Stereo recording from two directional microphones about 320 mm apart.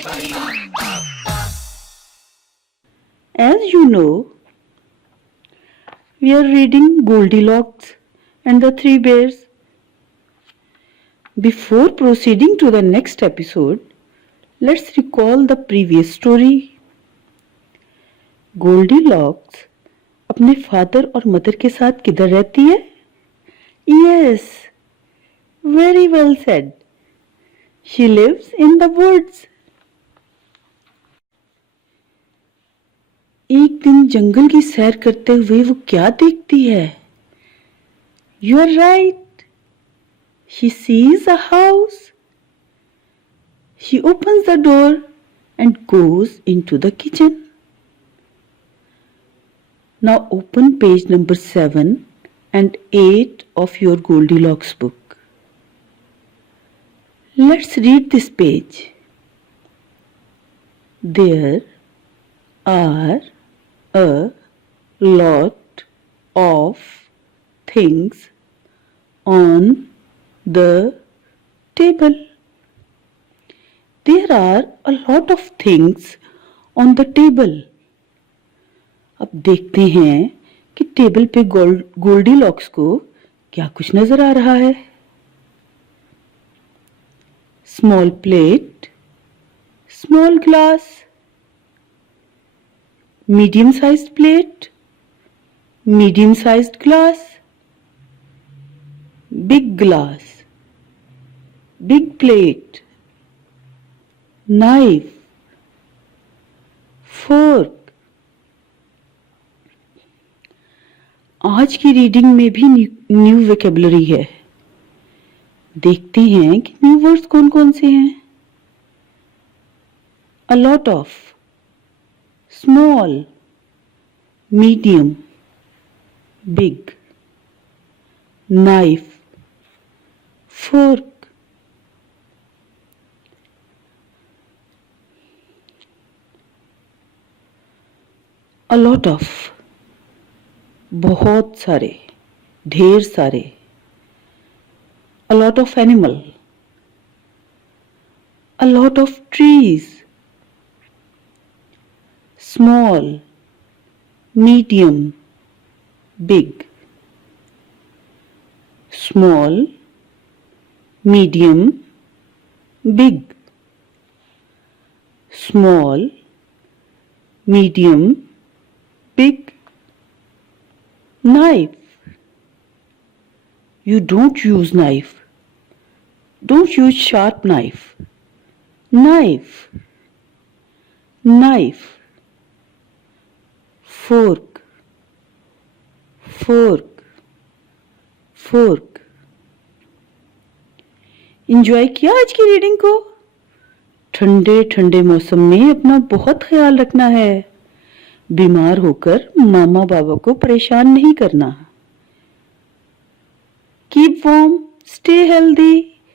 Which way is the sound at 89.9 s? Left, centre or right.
Right.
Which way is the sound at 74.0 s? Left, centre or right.
Right.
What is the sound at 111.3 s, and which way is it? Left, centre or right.
Speech, right.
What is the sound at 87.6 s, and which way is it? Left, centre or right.
A woman's voice, right.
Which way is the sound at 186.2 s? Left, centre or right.
Right.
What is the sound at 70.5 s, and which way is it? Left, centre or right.
Speech, right.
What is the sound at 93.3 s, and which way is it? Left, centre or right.
Speech, right.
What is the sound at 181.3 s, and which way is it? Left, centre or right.
A woman's voice, right.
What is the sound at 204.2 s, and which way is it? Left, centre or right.
Speech, right.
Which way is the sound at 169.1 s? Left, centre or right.
Right.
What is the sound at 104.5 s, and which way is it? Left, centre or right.
Speech, right.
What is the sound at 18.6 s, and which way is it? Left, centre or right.
Speech, right.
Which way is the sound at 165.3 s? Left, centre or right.
Right.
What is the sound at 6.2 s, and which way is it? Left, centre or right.
Speech, right.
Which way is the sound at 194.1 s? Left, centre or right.
Right.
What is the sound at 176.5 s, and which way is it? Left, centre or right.
A woman's voice, right.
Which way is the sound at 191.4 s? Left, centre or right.
Right.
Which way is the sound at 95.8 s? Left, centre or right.
Right.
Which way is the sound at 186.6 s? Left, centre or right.
Right.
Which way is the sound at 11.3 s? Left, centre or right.
Right.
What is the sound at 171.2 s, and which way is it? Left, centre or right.
A woman's voice, right.